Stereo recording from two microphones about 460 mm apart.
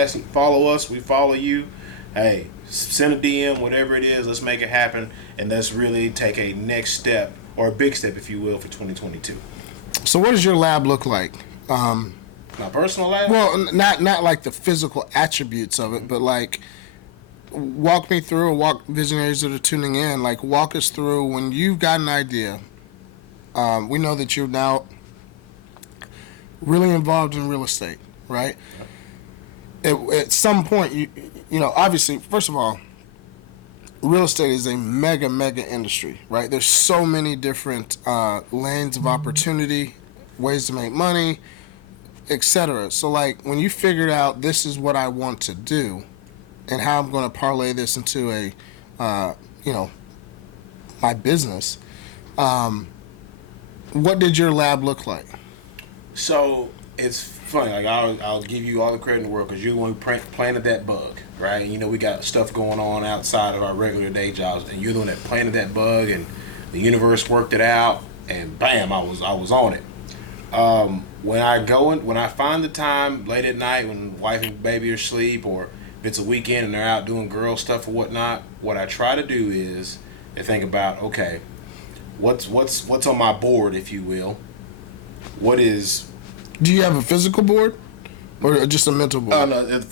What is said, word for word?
Follow us, we follow you. Hey, send a D M, whatever it is, let's make it happen, and let's really take a next step, or a big step, if you will, for twenty twenty-two. So what does your lab look like? Um, My personal lab? Well, not not like the physical attributes of it, but like, walk me through, and walk visionaries that are tuning in, like walk us through when you've got an idea. Um, we know that you're now really involved in real estate, right? At, at some point, you you know, obviously, first of all, real estate is a mega, mega industry, right? There's so many different uh, lanes of opportunity, ways to make money, et cetera. So, like, when you figured out this is what I want to do and how I'm going to parlay this into a, uh, you know, my business, um, what did your lab look like? So, it's funny. Like, I'll, I'll give you all the credit in the world because you're the one who planted that bug, right? You know, we got stuff going on outside of our regular day jobs, and you're the one that planted that bug, and the universe worked it out, and bam, I was I was on it. Um, when I go in, when I find the time late at night when wife and baby are asleep, or if it's a weekend and they're out doing girl stuff or whatnot, what I try to do is to think about, okay, what's what's what's on my board, if you will. What is Do you have a physical board or just a mental board? Oh, no,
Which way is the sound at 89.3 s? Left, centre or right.
Right.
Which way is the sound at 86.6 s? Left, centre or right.
Left.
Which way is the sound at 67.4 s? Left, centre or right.
Right.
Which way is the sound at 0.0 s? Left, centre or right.
Right.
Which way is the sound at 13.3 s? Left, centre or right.
Left.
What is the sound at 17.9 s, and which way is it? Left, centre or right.
Speech, left.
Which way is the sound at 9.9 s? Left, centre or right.
Left.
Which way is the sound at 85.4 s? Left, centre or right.
Right.